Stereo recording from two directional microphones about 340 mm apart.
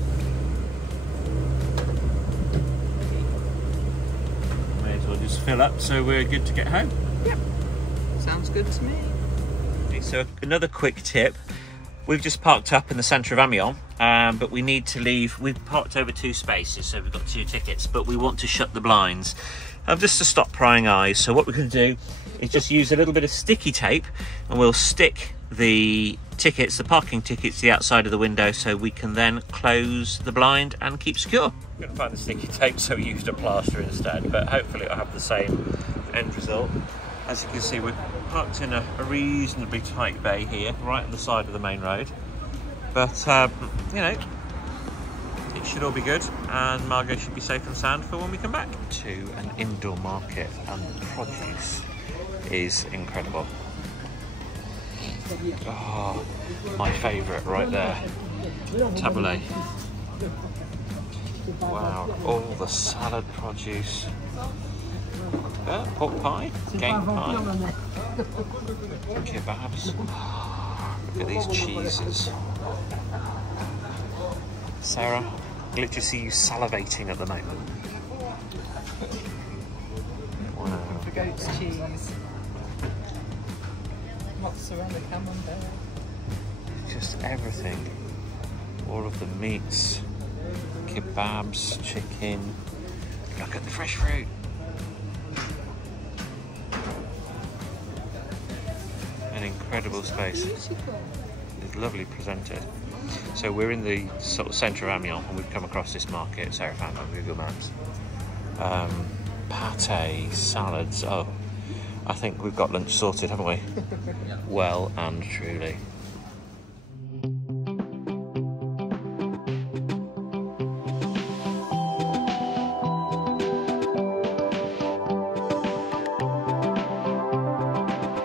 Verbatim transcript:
May as well just fill up so we're good to get home. Yep, sounds good to me. Okay, so another quick tip. We've just parked up in the centre of Amiens, um, but we need to leave. We've parked over two spaces, so we've got two tickets, but we want to shut the blinds um, just to stop prying eyes. So what we're going to do is just use a little bit of sticky tape, and we'll stick the tickets, the parking tickets, to the outside of the window, so we can then close the blind and keep secure. I'm going to find the sticky tape, so we used a plaster instead, but hopefully it'll have the same end result. As you can see, we're parked in a, a reasonably tight bay here, right on the side of the main road. But, um, you know, it should all be good, and Margot should be safe and sound for when we come back. To an indoor market, and the produce is incredible. Oh, my favourite right there. Taboulet. Wow, all the salad produce. Uh, pork pie, game pie, kebabs. Look at these cheeses. Sarah, I literally see you salivating at the moment. Wow. The goat's cheese. Mozzarella, camembert. Just everything. All of the meats, kebabs, chicken. Look at the fresh fruit. An incredible space. It's lovely presented. So we're in the sort of centre of Amiens, and we've come across this market. Sarah found on Google Maps. Um, pate, salads. Oh, I think we've got lunch sorted, haven't we? Well and truly.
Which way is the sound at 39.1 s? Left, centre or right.
Left.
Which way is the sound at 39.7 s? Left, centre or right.
Centre.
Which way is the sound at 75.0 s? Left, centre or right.
Centre.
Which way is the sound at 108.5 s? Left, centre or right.
Centre.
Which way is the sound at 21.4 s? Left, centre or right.
Centre.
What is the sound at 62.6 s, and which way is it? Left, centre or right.
Speech, centre.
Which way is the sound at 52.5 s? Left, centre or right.
Centre.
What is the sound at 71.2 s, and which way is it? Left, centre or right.
Speech, centre.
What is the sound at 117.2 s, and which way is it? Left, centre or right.
Music, centre.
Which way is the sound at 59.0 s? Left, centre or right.
Centre.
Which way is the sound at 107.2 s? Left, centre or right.
Centre.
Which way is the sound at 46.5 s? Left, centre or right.
Centre.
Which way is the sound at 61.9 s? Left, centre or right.
Centre.